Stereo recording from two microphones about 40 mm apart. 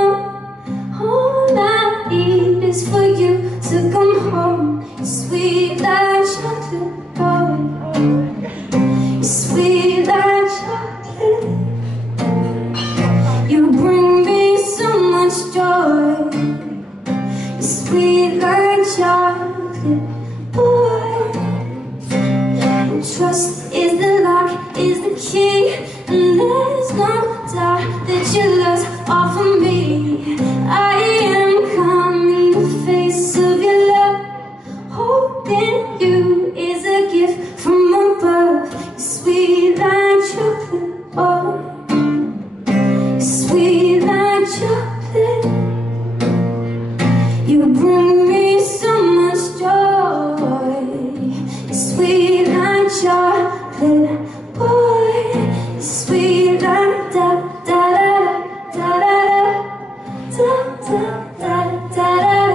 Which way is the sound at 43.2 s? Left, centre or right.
Centre.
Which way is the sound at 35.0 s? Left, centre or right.
Centre.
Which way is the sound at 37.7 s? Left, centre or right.
Centre.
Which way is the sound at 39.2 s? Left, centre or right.
Centre.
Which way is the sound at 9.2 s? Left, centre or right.
Centre.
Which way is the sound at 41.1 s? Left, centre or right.
Right.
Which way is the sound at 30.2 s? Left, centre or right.
Centre.